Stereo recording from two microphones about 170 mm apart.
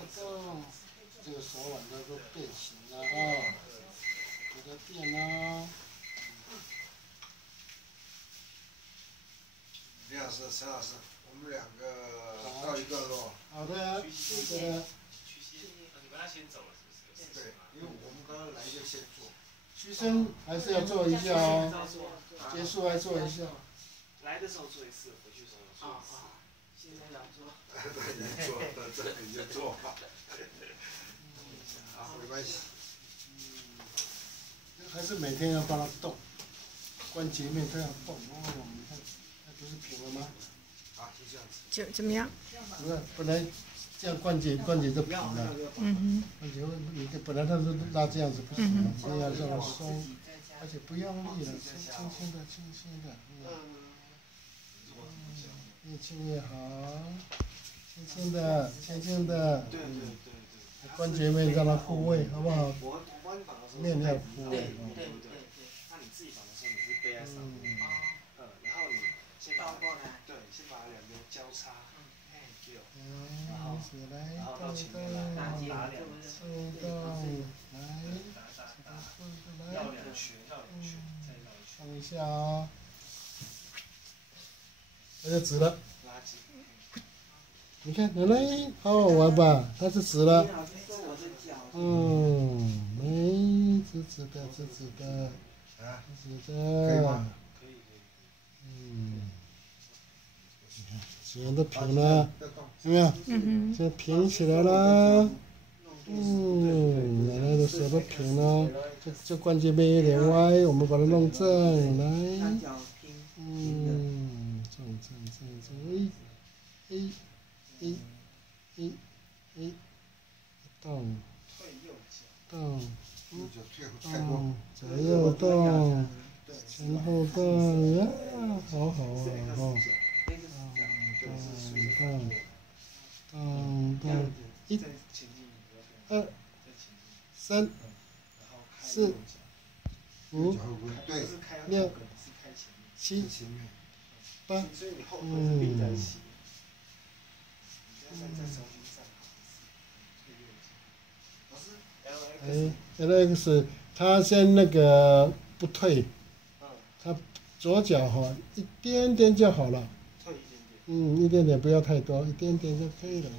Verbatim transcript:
哦，这个手腕都都变形了哦，有的变哦。李老师、陈老师，我们两个告一段落。好的，谢谢。曲先，你们要先走了是不是？对，因为我们刚刚来就先做。屈伸还是要做一下哦，结束还做一下。来的时候做一次，回去的时候做一次。现在要做。对，你做，到这里你就做吧。好，没关系。嗯，还是每天要帮他动，关节面它要动哦，你看。 不是平了吗？好，就这样子。就怎么样？不是，本来这样关节关节就平了。嗯哼。关节你本来它是拉这样子不行了，所以要让它松，而且不用力了，轻轻轻的，轻轻的。嗯。越轻越好，轻轻的，轻轻的。对对对对。关节面让它复位，好不好？面要复位。对对对对。那你自己绑的时候，你是背在上面。嗯。然后你。 先倒过来，对，先把两边交叉，哎，对，然后，然后到前面来，然后打两次，来，打打打，绕两圈，绕两圈，再绕一圈。放一下哦，那就直了。垃圾。你看，奶奶好好玩吧？它是直了。嗯，没，直直的，直直的，直直的。可以吗？ 嗯，你看，弦都平了，有没有？嗯现在平起来了。嗯，奶奶的手都平了，这这关节面有点歪，我们把它弄正来。嗯，正正正正，哎哎哎哎哎，动动动，左右动。 前后动呀，好好啊，哈，动动动动，一、二、三、四、五、六、七、八，嗯。哎 ，L X， 他先那个不退。 他左脚哈，一点点就好了。退一点点。嗯，一点点不要太多，一点点就可以了。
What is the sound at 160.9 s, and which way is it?
Speech, 40° right (ahead or behind).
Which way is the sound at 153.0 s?
40° right (ahead or behind).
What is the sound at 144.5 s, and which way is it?
Speech, 45° right (ahead or behind).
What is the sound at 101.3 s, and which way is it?
Speech, 40° right (ahead or behind).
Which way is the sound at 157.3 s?
40° right (ahead or behind).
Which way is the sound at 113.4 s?
35° right (ahead or behind).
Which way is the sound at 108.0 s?
35° right (ahead or behind).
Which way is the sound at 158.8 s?
40° right (ahead or behind).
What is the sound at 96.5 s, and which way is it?
Speech, 35° right (ahead or behind).